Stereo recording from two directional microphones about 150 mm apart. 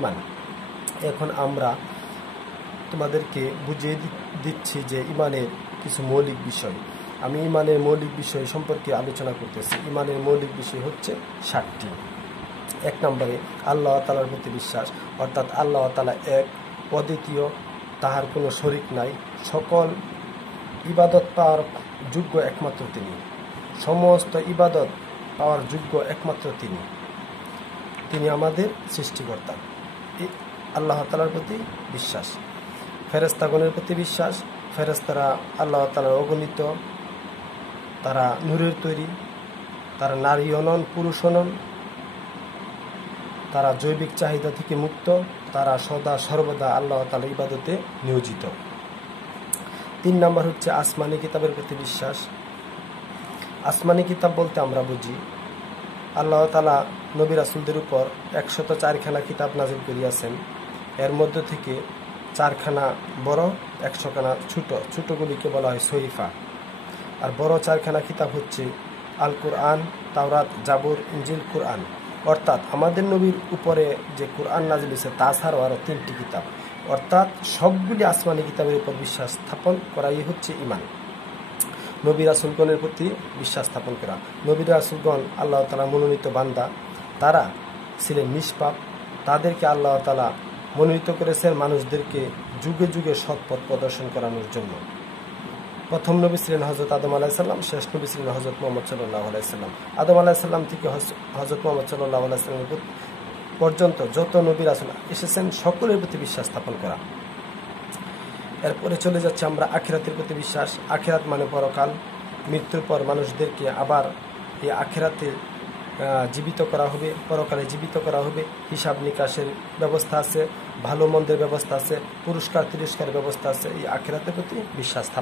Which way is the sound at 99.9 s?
20° right (ahead or behind).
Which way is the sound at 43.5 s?
25° right (ahead or behind).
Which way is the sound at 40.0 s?
20° right (ahead or behind).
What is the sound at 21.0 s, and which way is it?
Speech, 30° right (ahead or behind).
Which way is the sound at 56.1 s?
20° right (ahead or behind).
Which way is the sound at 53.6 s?
20° right (ahead or behind).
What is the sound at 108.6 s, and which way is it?
Speech, 15° right (ahead or behind).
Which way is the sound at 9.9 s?
25° right (ahead or behind).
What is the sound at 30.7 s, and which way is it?
Speech, 20° right (ahead or behind).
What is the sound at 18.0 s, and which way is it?
Speech, 25° right (ahead or behind).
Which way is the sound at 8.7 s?
25° right (ahead or behind).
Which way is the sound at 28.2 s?
20° right (ahead or behind).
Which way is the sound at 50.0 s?
20° right (ahead or behind).